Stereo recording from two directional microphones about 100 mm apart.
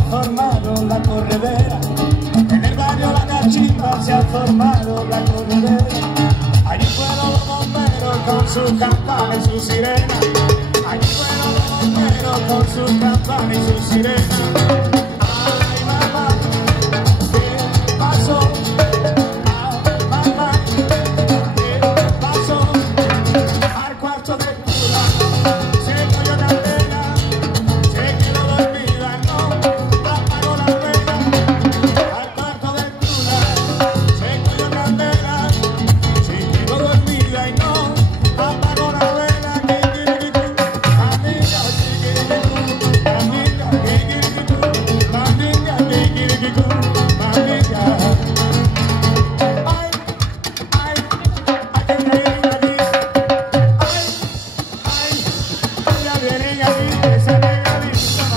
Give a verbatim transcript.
Formaron la corredera, en el barrio La Cachimba se ha formado la corredera. Allí fueron los bomberos con sus campanas y sus sirenas. Allí fueron los bomberos con sus campanas y sus sirenas. Ay, mamá, ¿qué pasó? Ay, mamá, ¿qué pasó? Al cuarto de cura se cayó la vela, se quedó dormida, no apagó la vela. Al cuarto de cura se cayó la vela, se quedó dormida y no apagó la vela.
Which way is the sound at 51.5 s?
35° left (ahead or behind).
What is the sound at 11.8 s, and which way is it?
Music, 55° left (ahead or behind).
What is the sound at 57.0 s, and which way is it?
Music, 25° left (ahead or behind).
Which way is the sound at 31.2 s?
50° left (ahead or behind).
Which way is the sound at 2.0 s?
45° left (ahead or behind).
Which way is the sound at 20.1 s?
50° left (ahead or behind).